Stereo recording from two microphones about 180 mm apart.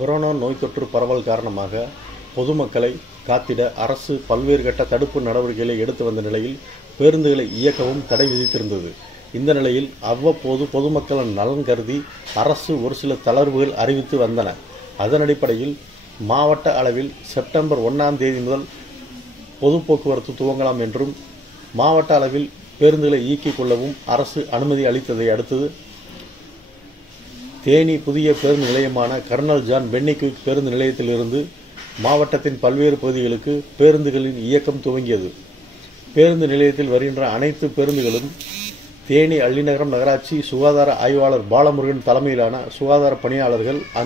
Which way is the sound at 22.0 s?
35° right (ahead or behind).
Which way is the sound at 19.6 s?
35° right (ahead or behind).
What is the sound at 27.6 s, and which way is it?
Speech, 35° right (ahead or behind).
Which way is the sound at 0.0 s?
40° right (ahead or behind).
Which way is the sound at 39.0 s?
40° right (ahead or behind).